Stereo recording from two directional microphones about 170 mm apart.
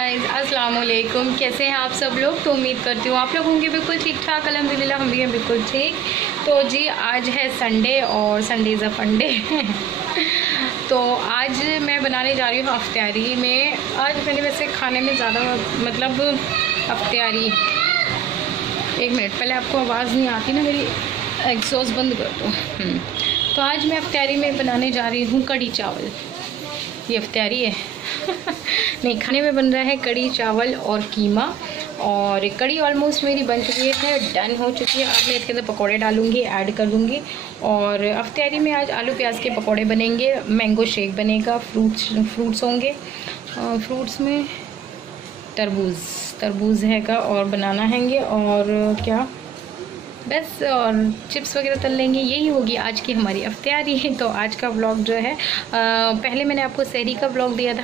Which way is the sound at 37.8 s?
15° left (ahead or behind).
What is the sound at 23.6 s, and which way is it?
A woman's voice, 5° left (ahead or behind).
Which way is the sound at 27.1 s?
Centre (ahead or behind).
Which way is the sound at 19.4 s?
15° left (ahead or behind).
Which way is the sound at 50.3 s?
Centre (ahead or behind).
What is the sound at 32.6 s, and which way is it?
A woman's voice, 15° right (ahead or behind).